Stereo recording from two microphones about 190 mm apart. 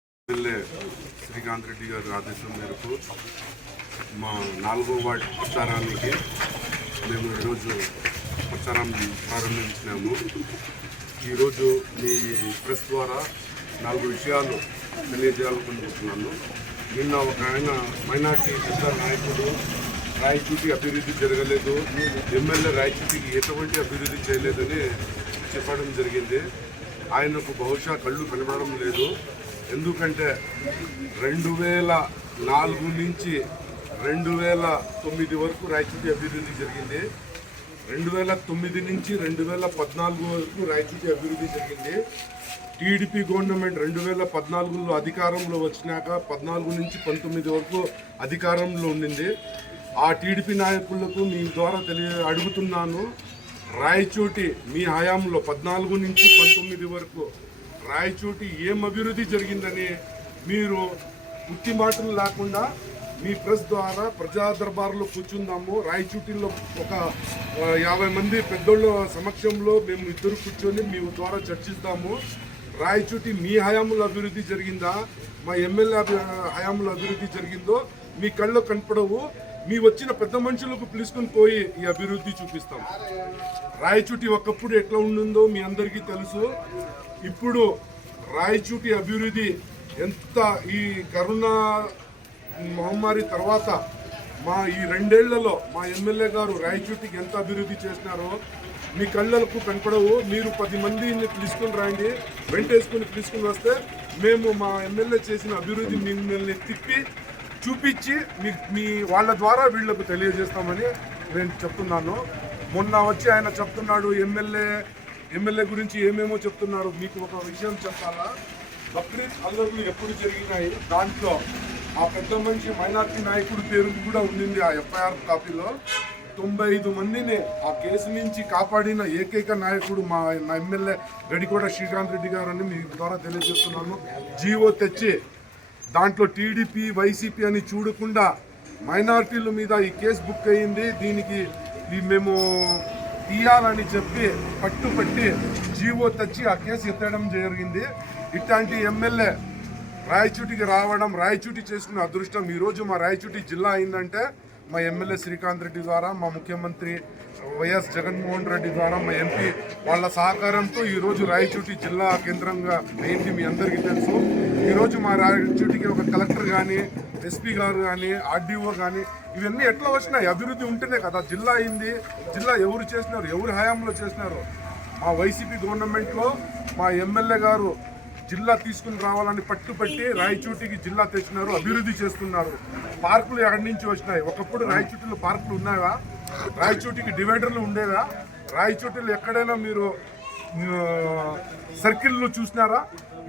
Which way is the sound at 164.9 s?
5° left (ahead or behind).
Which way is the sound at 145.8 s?
5° left (ahead or behind).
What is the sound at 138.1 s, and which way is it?
Speech, 5° left (ahead or behind).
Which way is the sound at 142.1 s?
5° left (ahead or behind).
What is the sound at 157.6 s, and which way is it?
Speech, 5° left (ahead or behind).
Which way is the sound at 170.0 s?
10° left (ahead or behind).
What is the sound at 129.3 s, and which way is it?
Speech, centre (ahead or behind).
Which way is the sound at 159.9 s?
5° left (ahead or behind).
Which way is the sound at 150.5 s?
Centre (ahead or behind).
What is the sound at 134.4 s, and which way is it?
Speech, 5° right (ahead or behind).